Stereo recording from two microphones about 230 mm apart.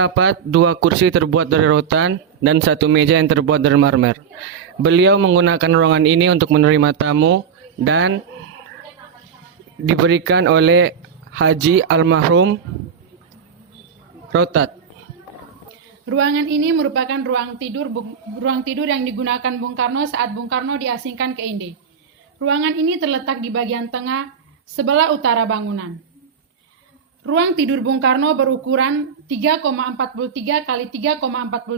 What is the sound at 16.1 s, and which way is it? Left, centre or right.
A woman's voice, right.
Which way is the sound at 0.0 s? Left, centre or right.
Right.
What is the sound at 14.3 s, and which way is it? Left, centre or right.
A man's voice, right.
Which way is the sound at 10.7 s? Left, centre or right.
Right.